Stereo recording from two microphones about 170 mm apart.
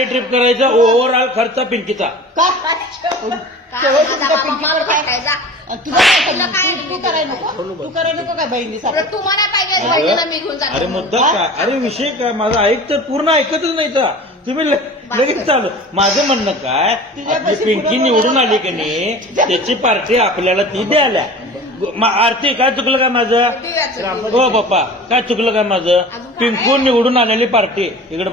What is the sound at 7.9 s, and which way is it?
Speech, 45° right (ahead or behind).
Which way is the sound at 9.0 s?
25° left (ahead or behind).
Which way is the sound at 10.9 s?
40° right (ahead or behind).